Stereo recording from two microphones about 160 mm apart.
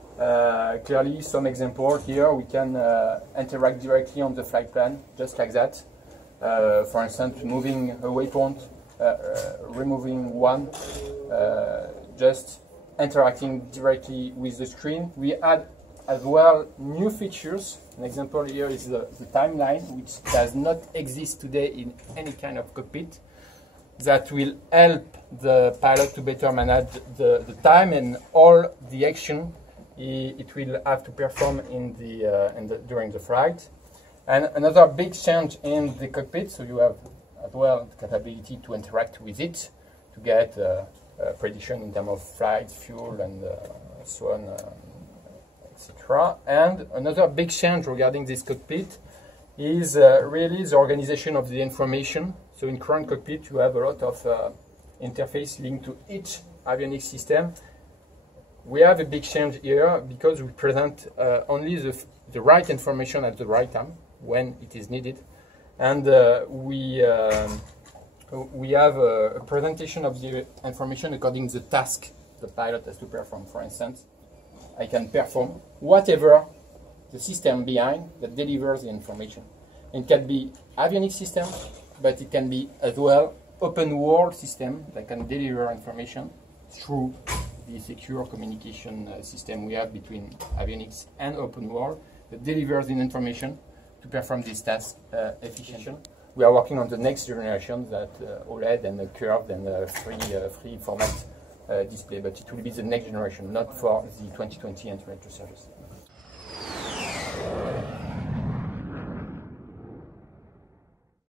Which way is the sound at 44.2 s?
30° right (ahead or behind).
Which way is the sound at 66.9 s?
30° right (ahead or behind).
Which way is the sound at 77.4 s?
25° right (ahead or behind).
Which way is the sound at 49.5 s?
20° right (ahead or behind).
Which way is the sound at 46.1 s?
20° right (ahead or behind).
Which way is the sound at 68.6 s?
30° right (ahead or behind).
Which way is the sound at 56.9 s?
35° right (ahead or behind).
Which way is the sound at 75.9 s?
25° right (ahead or behind).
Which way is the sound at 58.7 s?
35° right (ahead or behind).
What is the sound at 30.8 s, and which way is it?
Speech, 20° right (ahead or behind).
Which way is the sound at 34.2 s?
30° right (ahead or behind).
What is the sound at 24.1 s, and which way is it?
Speech, 40° right (ahead or behind).